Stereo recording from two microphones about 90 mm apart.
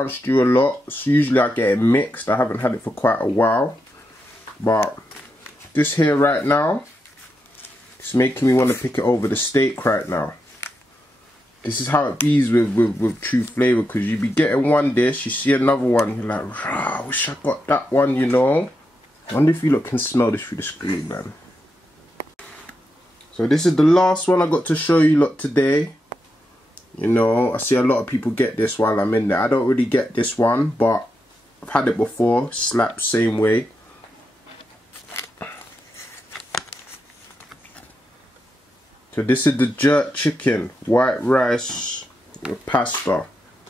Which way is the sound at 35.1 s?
25° left (ahead or behind).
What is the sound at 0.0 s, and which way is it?
Speech, 25° left (ahead or behind).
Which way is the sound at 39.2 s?
20° left (ahead or behind).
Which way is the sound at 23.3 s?
5° left (ahead or behind).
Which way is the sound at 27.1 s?
25° left (ahead or behind).